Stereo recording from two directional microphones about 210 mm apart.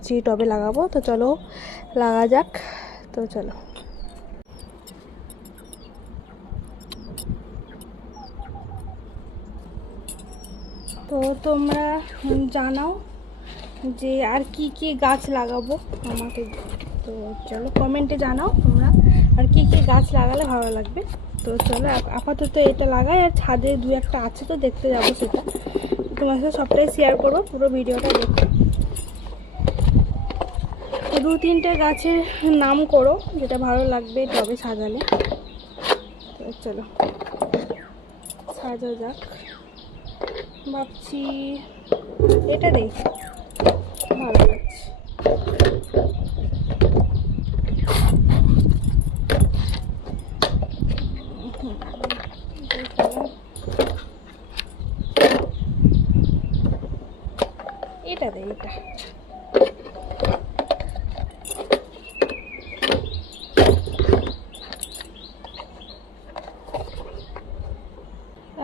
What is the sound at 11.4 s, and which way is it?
Speech, 20° right (ahead or behind).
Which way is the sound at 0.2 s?
5° left (ahead or behind).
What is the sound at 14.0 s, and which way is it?
Speech, 30° right (ahead or behind).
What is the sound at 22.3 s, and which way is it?
Speech, 25° right (ahead or behind).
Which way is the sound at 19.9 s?
25° right (ahead or behind).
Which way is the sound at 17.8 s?
25° right (ahead or behind).